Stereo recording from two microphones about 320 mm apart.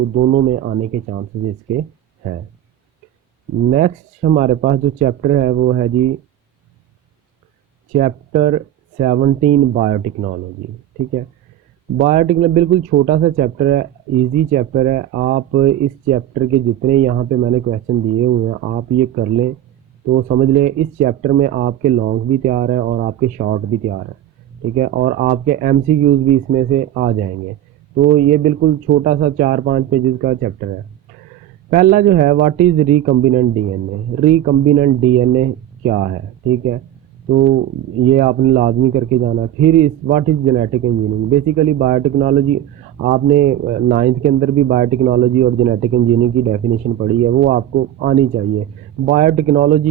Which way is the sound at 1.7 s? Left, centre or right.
Right.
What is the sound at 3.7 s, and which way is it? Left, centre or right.
Speech, right.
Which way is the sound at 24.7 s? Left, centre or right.
Right.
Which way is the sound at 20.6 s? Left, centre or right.
Right.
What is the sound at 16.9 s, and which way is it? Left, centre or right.
Speech, right.